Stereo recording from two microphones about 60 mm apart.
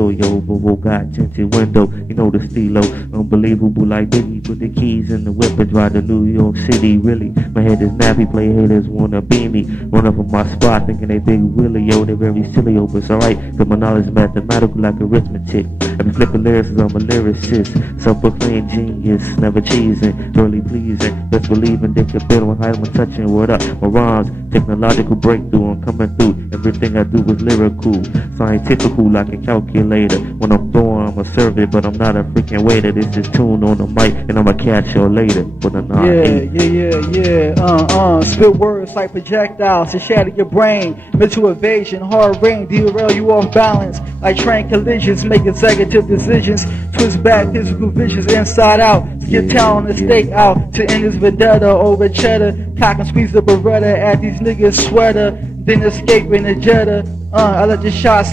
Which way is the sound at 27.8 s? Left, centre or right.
Centre.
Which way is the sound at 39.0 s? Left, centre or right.
Left.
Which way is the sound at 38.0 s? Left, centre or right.
Left.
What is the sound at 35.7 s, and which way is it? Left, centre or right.
Speech, left.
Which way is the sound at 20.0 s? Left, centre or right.
Left.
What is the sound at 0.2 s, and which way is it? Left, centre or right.
Speech, centre.